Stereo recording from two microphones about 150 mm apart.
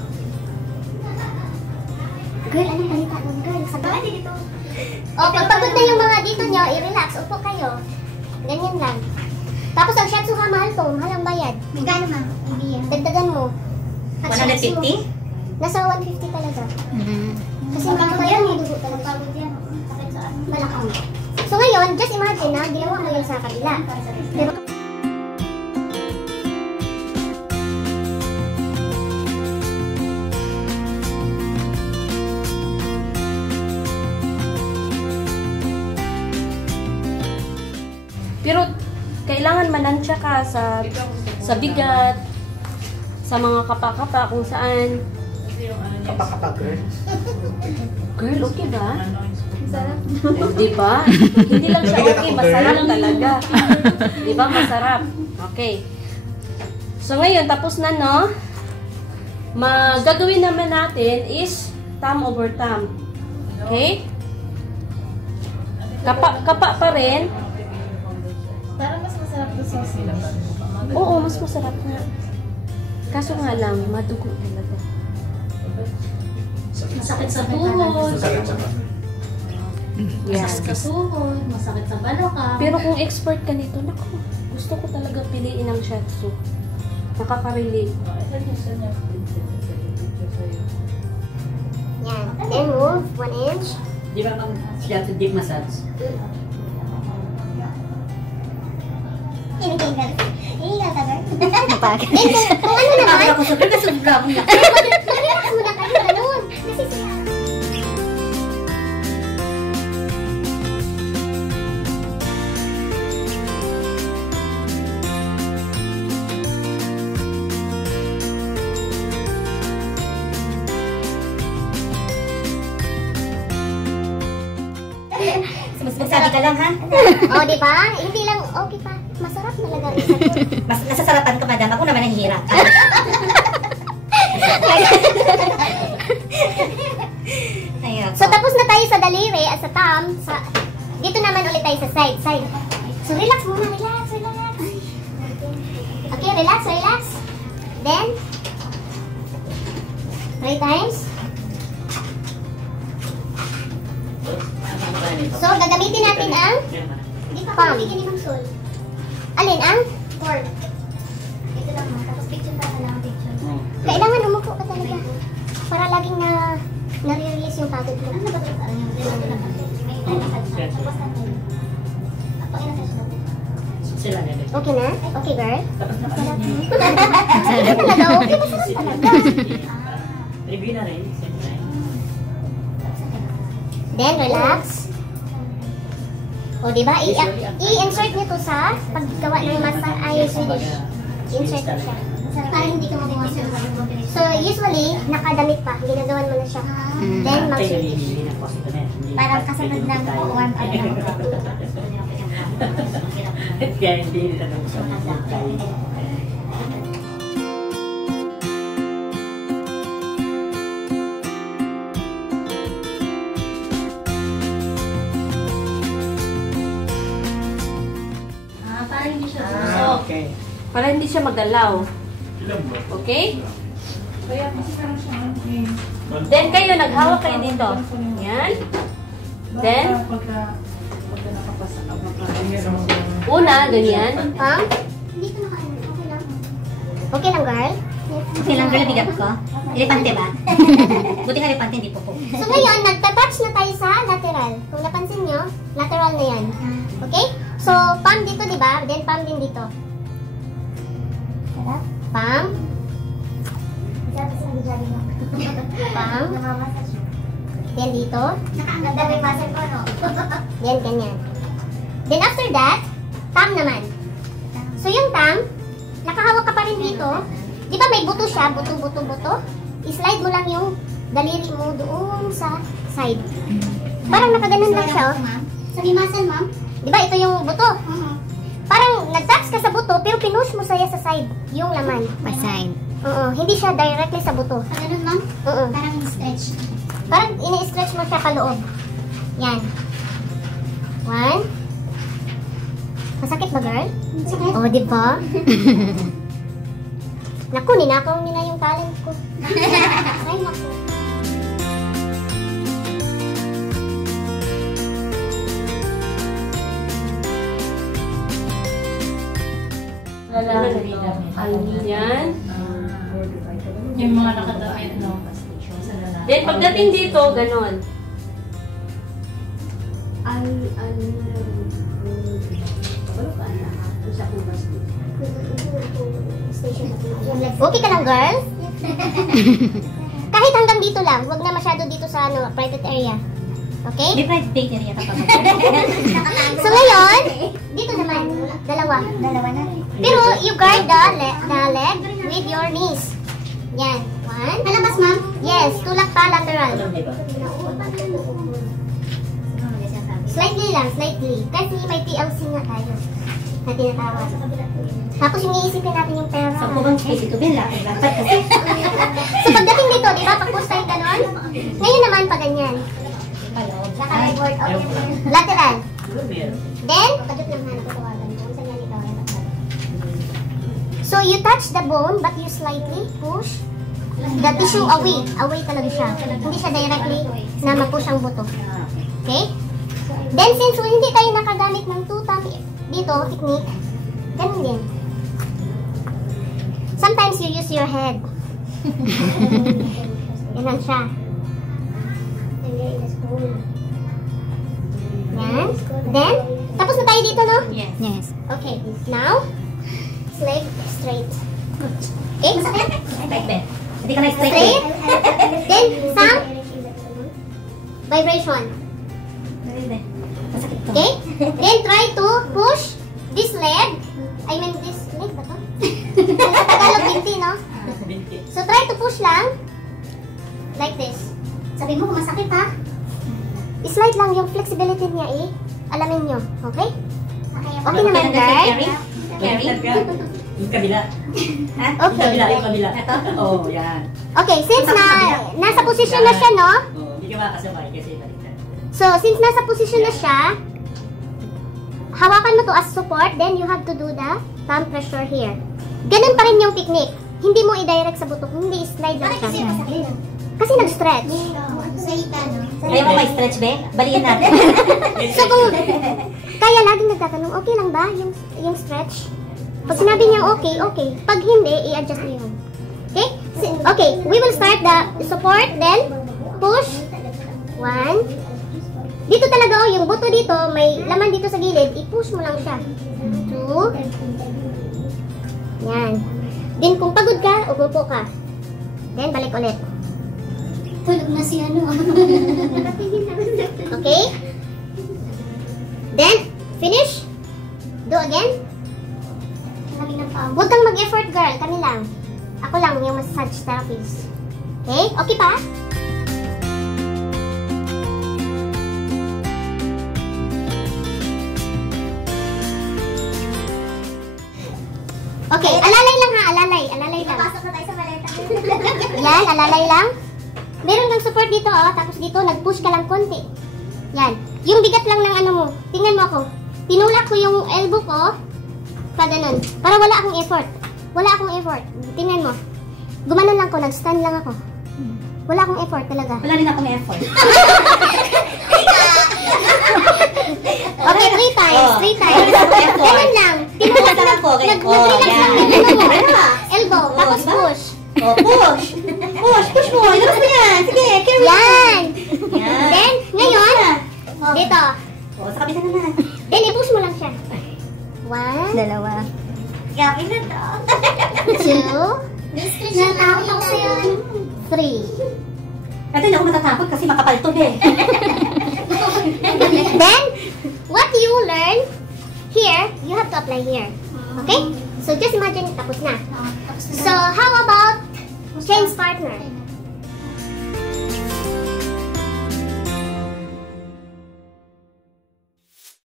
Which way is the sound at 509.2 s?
20° left (ahead or behind).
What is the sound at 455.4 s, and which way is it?
A child's voice, 20° left (ahead or behind).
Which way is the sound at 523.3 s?
25° left (ahead or behind).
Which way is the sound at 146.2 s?
25° left (ahead or behind).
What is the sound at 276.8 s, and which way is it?
A child's voice, 15° left (ahead or behind).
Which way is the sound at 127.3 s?
5° left (ahead or behind).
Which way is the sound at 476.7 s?
30° left (ahead or behind).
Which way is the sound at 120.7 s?
Centre (ahead or behind).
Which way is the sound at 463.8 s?
15° left (ahead or behind).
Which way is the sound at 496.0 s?
Centre (ahead or behind).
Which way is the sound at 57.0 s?
15° left (ahead or behind).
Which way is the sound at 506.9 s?
50° left (ahead or behind).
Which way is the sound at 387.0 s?
15° left (ahead or behind).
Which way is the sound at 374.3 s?
15° left (ahead or behind).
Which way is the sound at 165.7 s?
40° left (ahead or behind).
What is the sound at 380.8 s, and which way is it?
A child's voice, 25° left (ahead or behind).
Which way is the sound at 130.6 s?
60° right (ahead or behind).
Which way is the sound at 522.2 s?
45° left (ahead or behind).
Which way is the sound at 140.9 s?
10° left (ahead or behind).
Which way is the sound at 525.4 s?
15° left (ahead or behind).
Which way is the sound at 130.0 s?
Centre (ahead or behind).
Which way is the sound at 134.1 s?
5° left (ahead or behind).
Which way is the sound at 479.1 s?
5° left (ahead or behind).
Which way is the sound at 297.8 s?
35° left (ahead or behind).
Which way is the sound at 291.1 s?
25° left (ahead or behind).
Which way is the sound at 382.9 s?
20° left (ahead or behind).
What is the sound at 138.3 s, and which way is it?
A child's voice, 15° left (ahead or behind).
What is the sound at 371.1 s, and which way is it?
A woman's voice, 15° left (ahead or behind).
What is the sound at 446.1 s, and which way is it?
A woman's voice, centre (ahead or behind).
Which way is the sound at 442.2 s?
5° left (ahead or behind).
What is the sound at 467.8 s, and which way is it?
A child's voice, 5° right (ahead or behind).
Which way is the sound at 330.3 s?
20° left (ahead or behind).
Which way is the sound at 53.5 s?
10° right (ahead or behind).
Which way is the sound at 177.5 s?
5° left (ahead or behind).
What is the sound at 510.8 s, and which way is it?
A child's voice, 30° left (ahead or behind).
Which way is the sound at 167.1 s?
5° left (ahead or behind).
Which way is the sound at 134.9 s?
10° right (ahead or behind).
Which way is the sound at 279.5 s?
10° left (ahead or behind).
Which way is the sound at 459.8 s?
10° left (ahead or behind).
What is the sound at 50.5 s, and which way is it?
A woman's voice, 20° left (ahead or behind).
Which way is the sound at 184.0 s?
40° left (ahead or behind).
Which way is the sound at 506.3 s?
50° left (ahead or behind).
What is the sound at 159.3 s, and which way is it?
A child's voice, 25° left (ahead or behind).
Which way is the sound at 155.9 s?
35° left (ahead or behind).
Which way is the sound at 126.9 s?
10° right (ahead or behind).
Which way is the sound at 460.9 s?
5° left (ahead or behind).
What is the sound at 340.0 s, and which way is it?
A child's voice, 10° left (ahead or behind).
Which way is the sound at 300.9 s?
Centre (ahead or behind).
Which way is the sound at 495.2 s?
30° left (ahead or behind).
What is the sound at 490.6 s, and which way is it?
Music, 20° left (ahead or behind).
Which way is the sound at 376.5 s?
20° left (ahead or behind).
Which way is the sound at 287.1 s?
25° left (ahead or behind).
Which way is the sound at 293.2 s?
10° left (ahead or behind).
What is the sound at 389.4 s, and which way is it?
A woman's voice, 10° left (ahead or behind).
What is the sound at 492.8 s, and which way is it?
A woman's voice, 5° left (ahead or behind).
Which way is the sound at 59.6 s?
25° left (ahead or behind).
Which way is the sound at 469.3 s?
15° left (ahead or behind).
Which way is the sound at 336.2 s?
25° left (ahead or behind).